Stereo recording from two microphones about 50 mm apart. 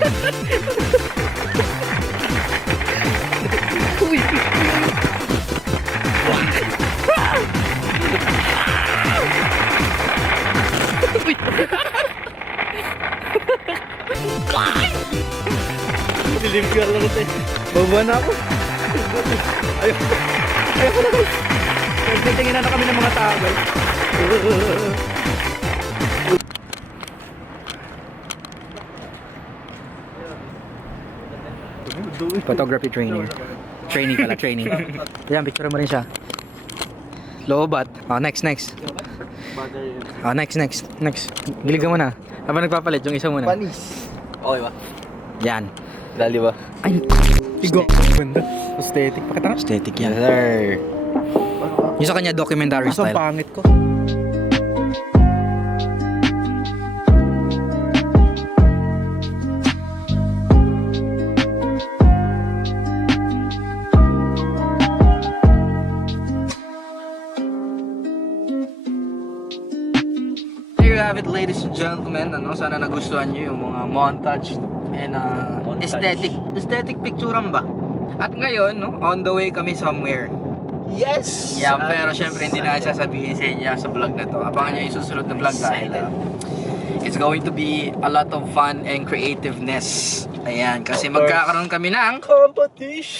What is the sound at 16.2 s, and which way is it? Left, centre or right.
Music, centre.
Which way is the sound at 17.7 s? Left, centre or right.
Centre.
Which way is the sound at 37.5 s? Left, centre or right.
Centre.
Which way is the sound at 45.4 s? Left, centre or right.
Centre.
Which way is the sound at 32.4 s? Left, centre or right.
Right.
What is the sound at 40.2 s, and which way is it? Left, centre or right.
Speech, centre.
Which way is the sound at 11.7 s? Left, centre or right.
Centre.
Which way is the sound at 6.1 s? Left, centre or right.
Centre.